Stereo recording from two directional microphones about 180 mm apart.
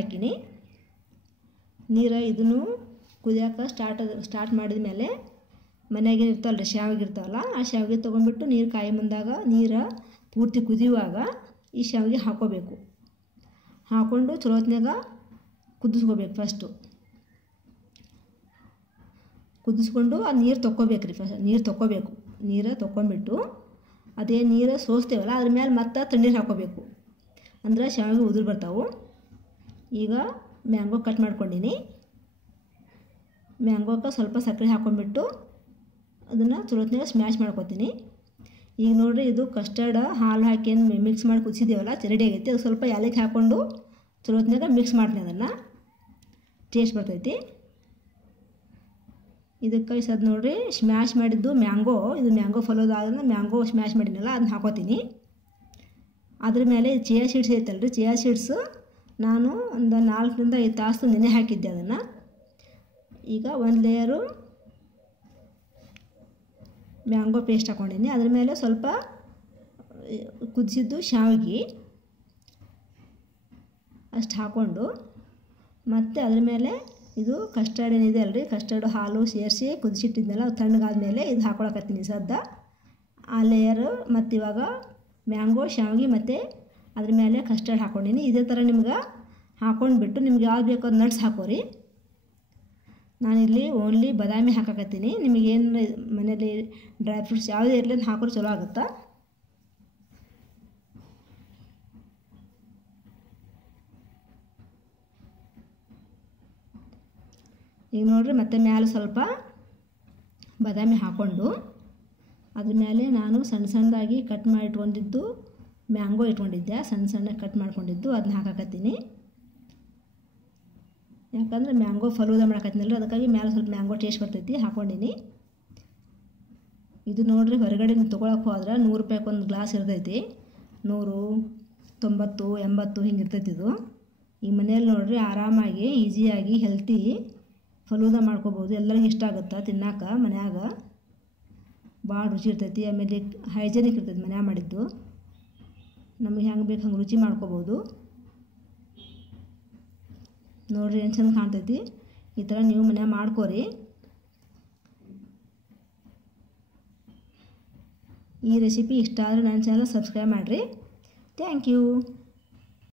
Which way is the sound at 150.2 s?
25° right (ahead or behind).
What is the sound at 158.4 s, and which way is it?
A woman's voice, 25° right (ahead or behind).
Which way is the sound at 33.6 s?
25° right (ahead or behind).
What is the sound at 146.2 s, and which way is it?
A woman's voice, 30° right (ahead or behind).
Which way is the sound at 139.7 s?
30° right (ahead or behind).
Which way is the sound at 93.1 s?
25° right (ahead or behind).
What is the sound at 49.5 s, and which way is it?
A woman's voice, 25° right (ahead or behind).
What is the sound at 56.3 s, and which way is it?
A woman's voice, 25° right (ahead or behind).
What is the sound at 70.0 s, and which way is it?
A woman's voice, 25° right (ahead or behind).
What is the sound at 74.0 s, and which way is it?
A woman's voice, 25° right (ahead or behind).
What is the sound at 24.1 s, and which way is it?
A woman's voice, 25° right (ahead or behind).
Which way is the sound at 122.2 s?
35° right (ahead or behind).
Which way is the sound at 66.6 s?
25° right (ahead or behind).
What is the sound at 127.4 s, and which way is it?
Speech, 30° right (ahead or behind).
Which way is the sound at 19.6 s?
25° right (ahead or behind).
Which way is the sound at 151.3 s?
25° right (ahead or behind).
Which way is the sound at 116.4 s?
25° right (ahead or behind).